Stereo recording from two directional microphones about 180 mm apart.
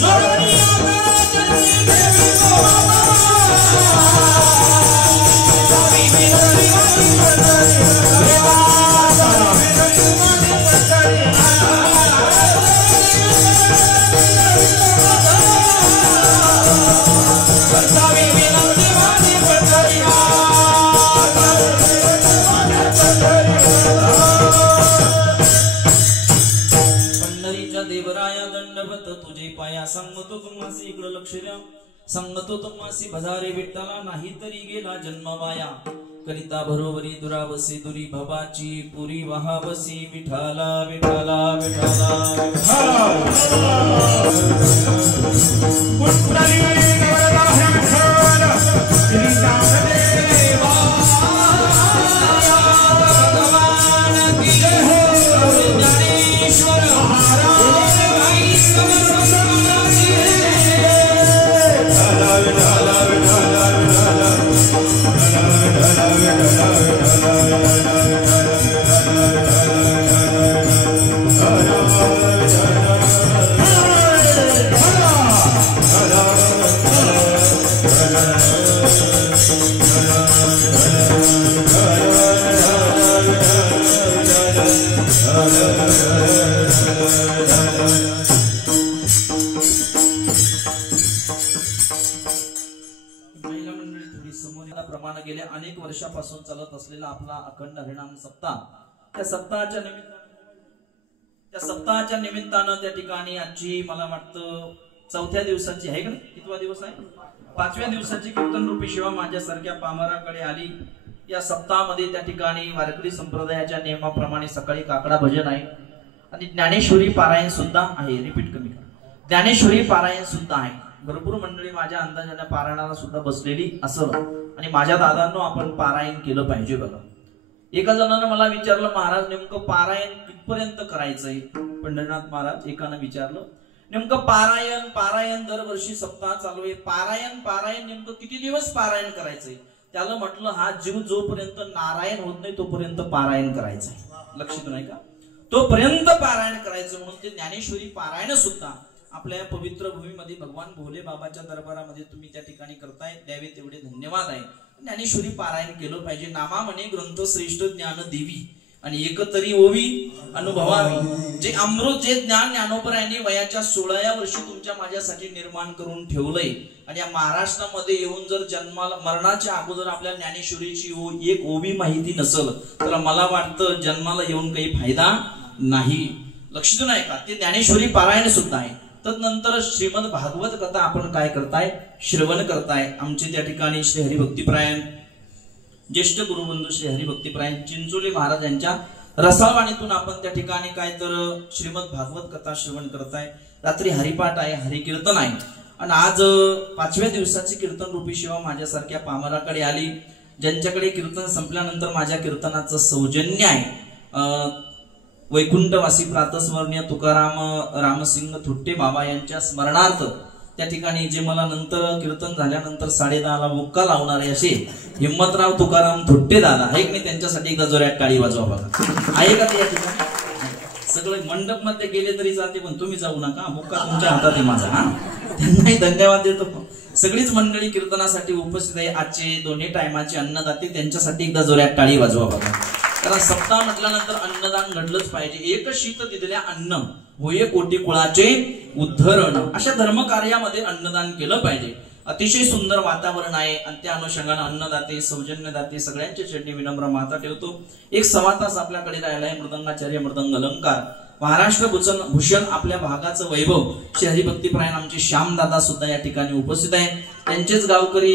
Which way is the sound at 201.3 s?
35° right (ahead or behind).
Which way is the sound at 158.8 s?
35° right (ahead or behind).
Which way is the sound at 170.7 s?
35° right (ahead or behind).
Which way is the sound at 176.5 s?
35° right (ahead or behind).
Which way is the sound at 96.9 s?
40° right (ahead or behind).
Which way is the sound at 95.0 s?
45° right (ahead or behind).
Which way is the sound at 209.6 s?
35° right (ahead or behind).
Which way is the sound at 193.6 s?
35° right (ahead or behind).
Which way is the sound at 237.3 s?
35° right (ahead or behind).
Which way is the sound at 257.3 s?
35° right (ahead or behind).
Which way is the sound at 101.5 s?
40° right (ahead or behind).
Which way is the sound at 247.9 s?
35° right (ahead or behind).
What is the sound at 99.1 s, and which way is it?
A man's voice, 40° right (ahead or behind).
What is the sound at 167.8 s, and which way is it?
A man's voice, 35° right (ahead or behind).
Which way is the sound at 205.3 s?
35° right (ahead or behind).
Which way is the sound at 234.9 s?
35° right (ahead or behind).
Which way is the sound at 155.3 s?
35° right (ahead or behind).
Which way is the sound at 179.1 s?
35° right (ahead or behind).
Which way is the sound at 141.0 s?
45° right (ahead or behind).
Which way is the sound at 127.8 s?
40° right (ahead or behind).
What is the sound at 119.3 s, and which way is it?
A man's voice, 40° right (ahead or behind).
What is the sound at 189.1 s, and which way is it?
A man's voice, 40° right (ahead or behind).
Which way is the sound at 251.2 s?
35° right (ahead or behind).